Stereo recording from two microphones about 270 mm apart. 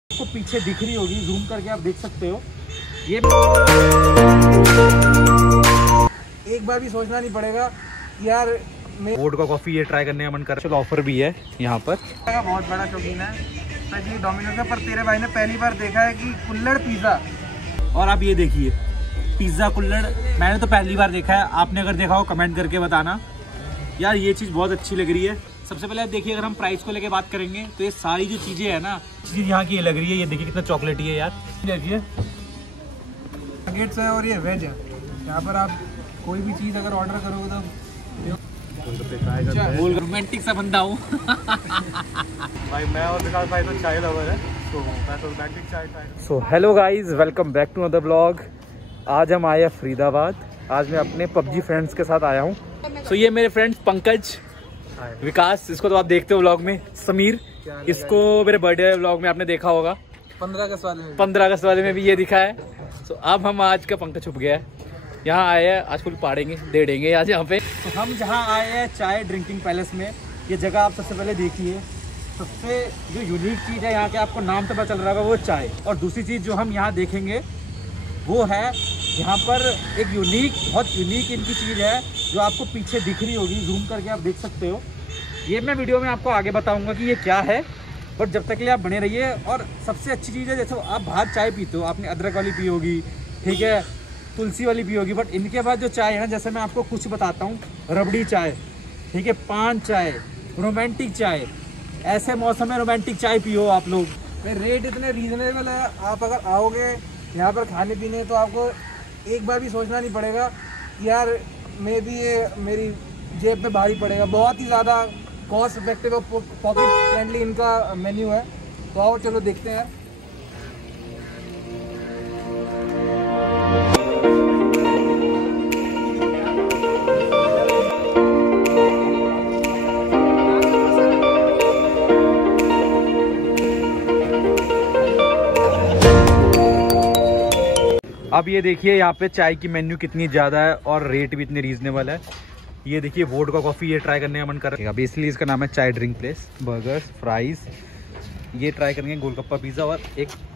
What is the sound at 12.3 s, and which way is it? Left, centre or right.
Speech, centre.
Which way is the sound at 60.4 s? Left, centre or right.
Centre.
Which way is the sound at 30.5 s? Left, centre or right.
Centre.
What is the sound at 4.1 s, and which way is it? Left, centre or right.
Music, centre.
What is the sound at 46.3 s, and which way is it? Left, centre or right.
Speech, centre.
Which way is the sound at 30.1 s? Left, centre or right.
Centre.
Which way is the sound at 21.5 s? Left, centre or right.
Centre.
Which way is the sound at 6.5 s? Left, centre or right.
Centre.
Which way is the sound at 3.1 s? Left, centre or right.
Centre.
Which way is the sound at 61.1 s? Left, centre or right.
Centre.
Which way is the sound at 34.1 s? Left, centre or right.
Centre.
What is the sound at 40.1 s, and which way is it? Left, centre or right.
Speech, centre.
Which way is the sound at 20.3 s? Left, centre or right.
Centre.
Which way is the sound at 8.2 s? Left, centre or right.
Centre.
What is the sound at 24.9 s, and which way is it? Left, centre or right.
Speech, centre.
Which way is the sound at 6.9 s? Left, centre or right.
Right.